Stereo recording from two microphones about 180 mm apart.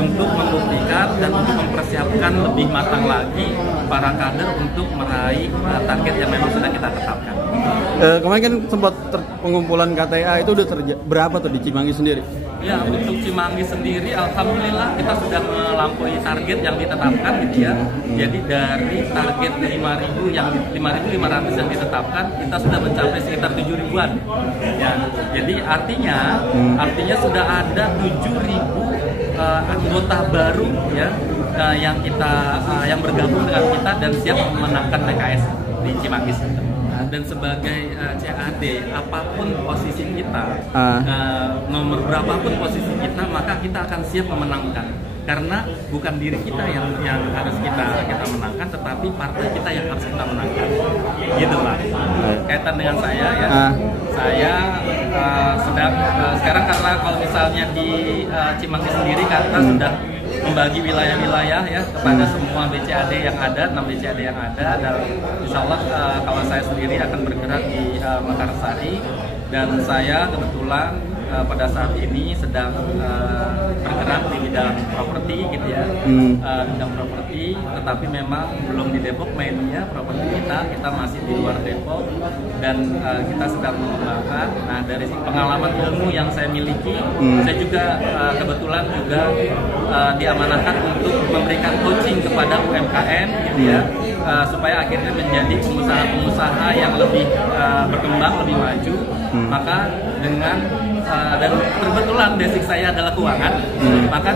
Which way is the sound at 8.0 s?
20° right (ahead or behind).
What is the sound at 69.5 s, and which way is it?
A man's voice, 5° right (ahead or behind).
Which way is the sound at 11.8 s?
20° right (ahead or behind).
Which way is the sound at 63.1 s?
5° right (ahead or behind).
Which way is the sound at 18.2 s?
5° right (ahead or behind).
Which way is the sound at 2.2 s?
5° right (ahead or behind).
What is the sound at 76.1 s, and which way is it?
A man's voice, 15° right (ahead or behind).